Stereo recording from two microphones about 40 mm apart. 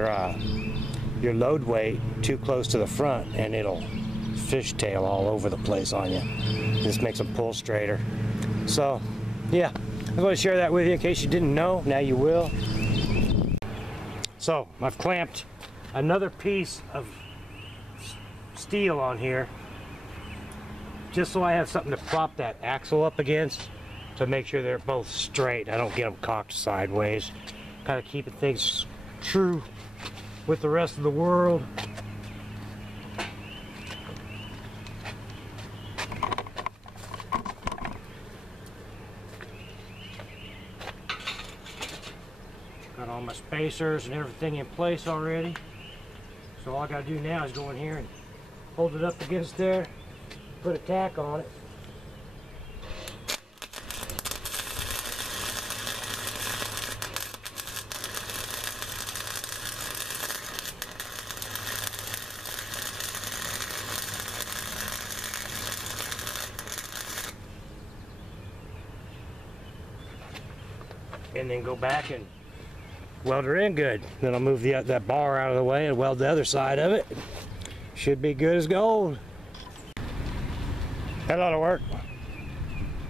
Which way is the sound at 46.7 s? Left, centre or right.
Centre.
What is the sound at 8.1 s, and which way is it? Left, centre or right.
Vehicle, centre.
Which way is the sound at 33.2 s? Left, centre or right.
Centre.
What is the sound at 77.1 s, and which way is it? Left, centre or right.
Speech, right.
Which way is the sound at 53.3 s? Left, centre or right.
Centre.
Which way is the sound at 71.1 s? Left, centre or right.
Centre.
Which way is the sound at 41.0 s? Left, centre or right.
Centre.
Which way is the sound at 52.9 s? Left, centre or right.
Centre.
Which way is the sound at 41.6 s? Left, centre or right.
Centre.